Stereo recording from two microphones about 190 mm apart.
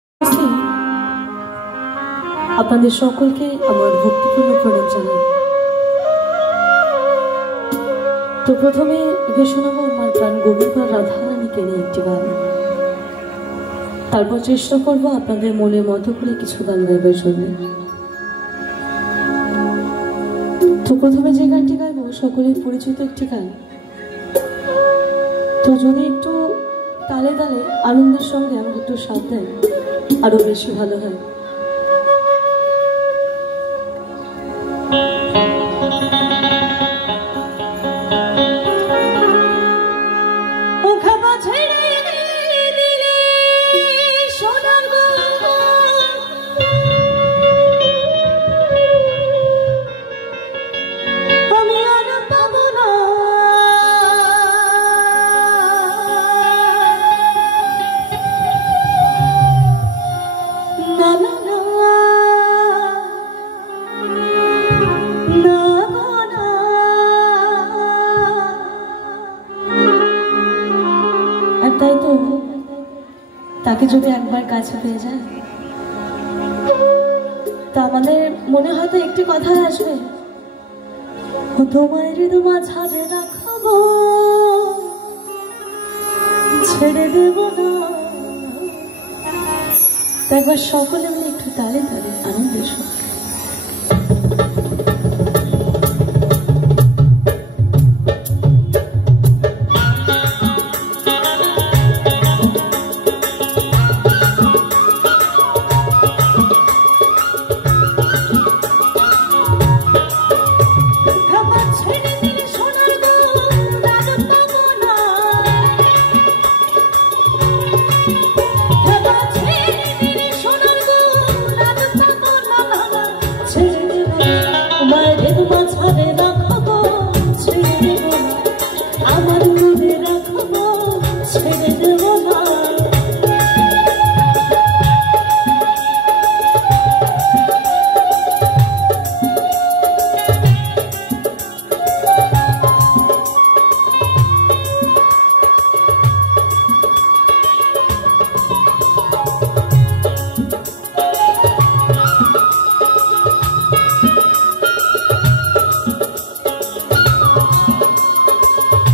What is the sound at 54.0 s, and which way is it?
Music, 40° right (ahead or behind).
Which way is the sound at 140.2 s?
45° right (ahead or behind).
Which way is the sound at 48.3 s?
55° right (ahead or behind).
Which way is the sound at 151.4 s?
45° right (ahead or behind).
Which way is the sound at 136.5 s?
40° right (ahead or behind).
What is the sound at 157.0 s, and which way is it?
Music, 50° right (ahead or behind).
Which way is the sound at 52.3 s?
45° right (ahead or behind).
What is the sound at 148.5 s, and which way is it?
Music, 45° right (ahead or behind).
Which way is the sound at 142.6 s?
45° right (ahead or behind).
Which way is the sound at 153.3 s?
45° right (ahead or behind).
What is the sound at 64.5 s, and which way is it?
Music, 45° right (ahead or behind).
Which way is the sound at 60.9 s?
40° right (ahead or behind).